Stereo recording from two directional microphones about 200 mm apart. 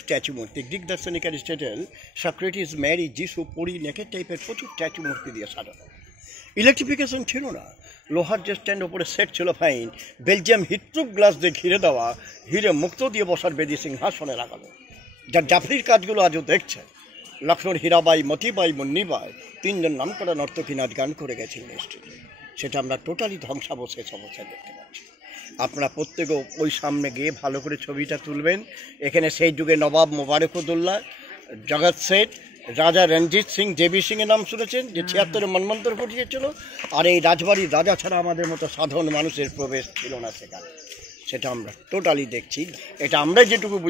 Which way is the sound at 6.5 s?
50° right (ahead or behind).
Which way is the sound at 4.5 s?
25° right (ahead or behind).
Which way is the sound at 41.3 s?
30° right (ahead or behind).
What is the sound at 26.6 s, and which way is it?
A man's voice, 20° right (ahead or behind).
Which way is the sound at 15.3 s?
40° right (ahead or behind).